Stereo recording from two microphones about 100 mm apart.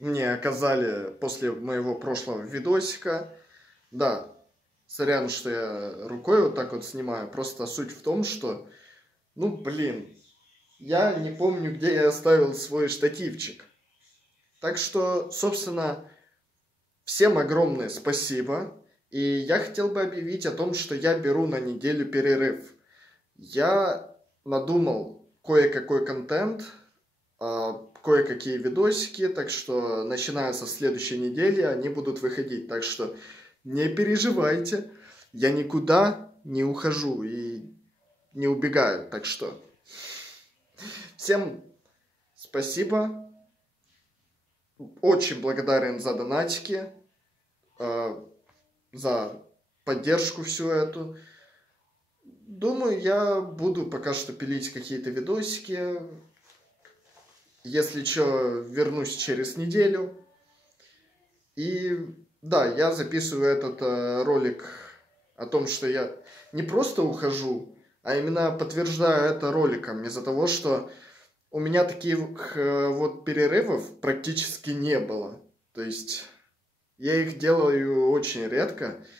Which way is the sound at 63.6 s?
10° right (ahead or behind).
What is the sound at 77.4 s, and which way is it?
Speech, 20° right (ahead or behind).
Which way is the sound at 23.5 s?
15° right (ahead or behind).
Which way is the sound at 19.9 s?
15° right (ahead or behind).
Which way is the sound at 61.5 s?
15° right (ahead or behind).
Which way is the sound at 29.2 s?
15° right (ahead or behind).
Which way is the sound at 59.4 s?
25° right (ahead or behind).